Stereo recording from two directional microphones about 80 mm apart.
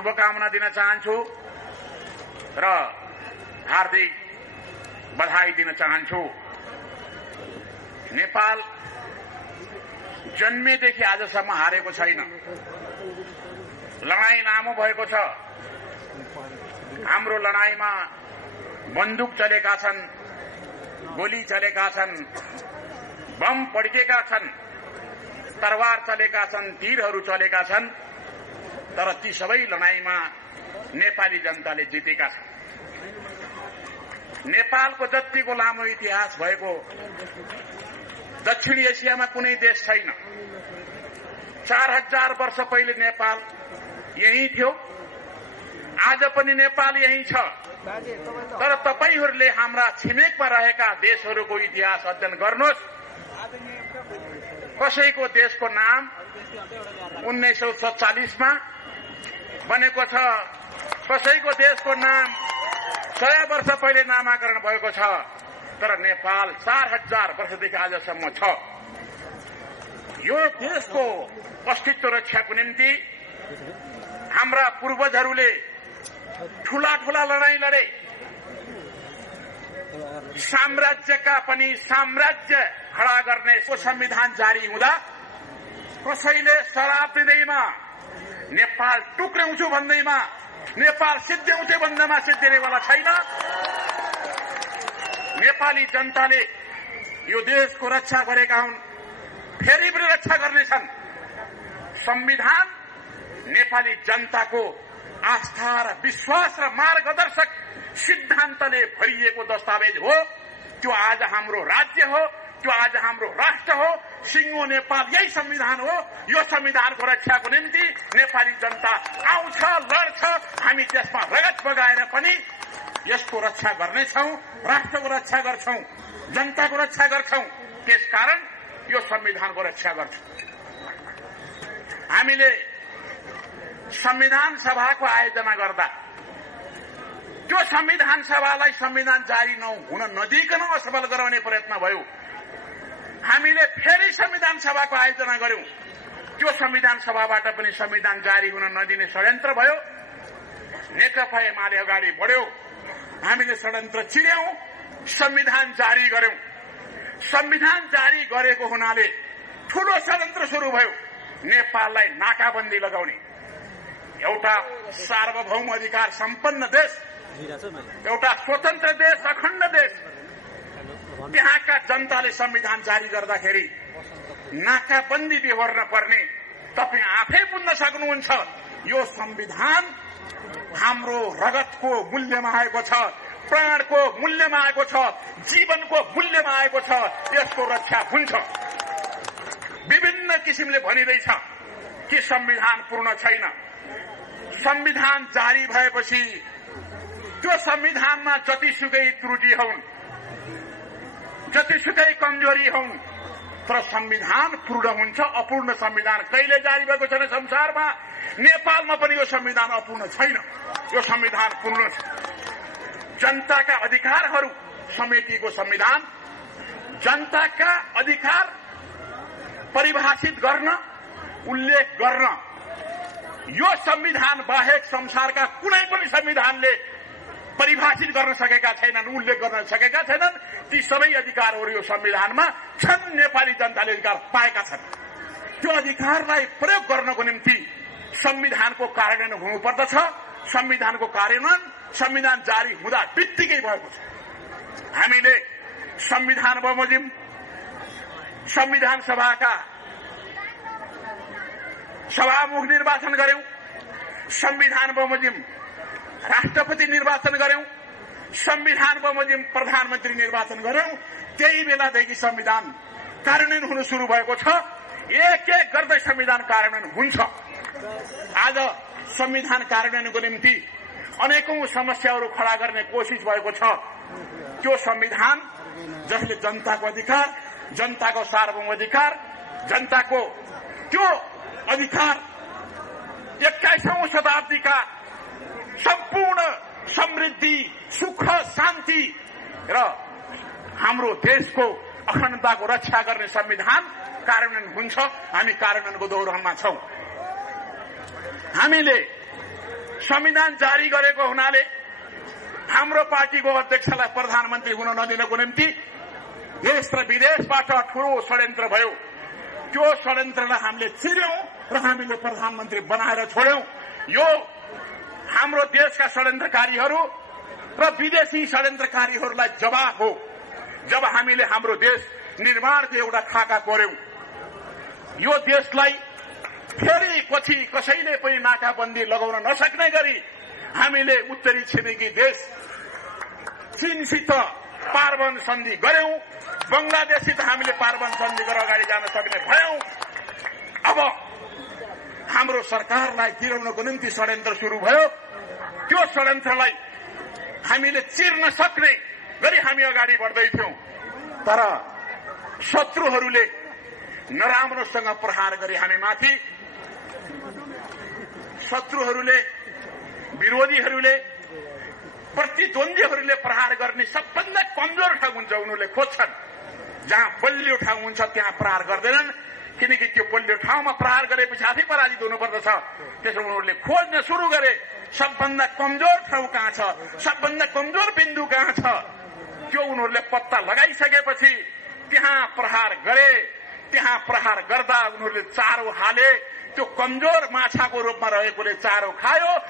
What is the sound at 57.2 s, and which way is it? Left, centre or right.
A man's voice, right.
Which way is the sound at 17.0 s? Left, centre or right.
Right.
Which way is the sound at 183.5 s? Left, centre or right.
Right.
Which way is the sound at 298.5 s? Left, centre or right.
Right.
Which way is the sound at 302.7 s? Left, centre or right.
Right.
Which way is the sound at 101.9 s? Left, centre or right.
Right.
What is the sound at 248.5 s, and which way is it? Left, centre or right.
A man's voice, right.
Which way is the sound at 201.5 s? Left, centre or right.
Right.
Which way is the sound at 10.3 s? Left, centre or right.
Right.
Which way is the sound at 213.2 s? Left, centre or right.
Right.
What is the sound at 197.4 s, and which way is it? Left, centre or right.
A man's voice, right.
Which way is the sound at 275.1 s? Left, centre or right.
Right.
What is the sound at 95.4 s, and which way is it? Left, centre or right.
A man's voice, right.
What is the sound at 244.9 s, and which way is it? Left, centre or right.
A man's voice, right.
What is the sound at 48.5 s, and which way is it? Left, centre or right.
A man's voice, right.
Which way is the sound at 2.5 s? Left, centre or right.
Right.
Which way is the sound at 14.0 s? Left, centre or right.
Right.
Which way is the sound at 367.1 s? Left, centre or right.
Right.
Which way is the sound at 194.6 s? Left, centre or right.
Right.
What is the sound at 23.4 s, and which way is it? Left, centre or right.
A man's voice, right.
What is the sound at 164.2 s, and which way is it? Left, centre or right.
A man's voice, right.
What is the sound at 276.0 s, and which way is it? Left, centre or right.
A man's voice, right.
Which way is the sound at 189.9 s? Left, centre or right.
Right.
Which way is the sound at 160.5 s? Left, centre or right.
Right.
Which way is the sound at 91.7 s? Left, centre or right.
Right.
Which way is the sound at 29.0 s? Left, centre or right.
Right.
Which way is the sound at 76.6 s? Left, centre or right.
Right.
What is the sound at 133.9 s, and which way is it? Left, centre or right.
A man's voice, right.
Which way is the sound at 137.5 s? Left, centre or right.
Right.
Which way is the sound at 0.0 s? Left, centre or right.
Right.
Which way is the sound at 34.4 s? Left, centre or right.
Right.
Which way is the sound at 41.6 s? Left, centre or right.
Right.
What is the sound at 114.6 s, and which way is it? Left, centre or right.
A man's voice, right.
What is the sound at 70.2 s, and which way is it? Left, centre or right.
A man's voice, right.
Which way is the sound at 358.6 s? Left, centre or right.
Right.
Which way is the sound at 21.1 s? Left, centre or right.
Right.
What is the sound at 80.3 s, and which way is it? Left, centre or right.
A man's voice, right.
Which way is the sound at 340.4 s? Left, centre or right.
Right.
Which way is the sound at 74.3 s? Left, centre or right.
Right.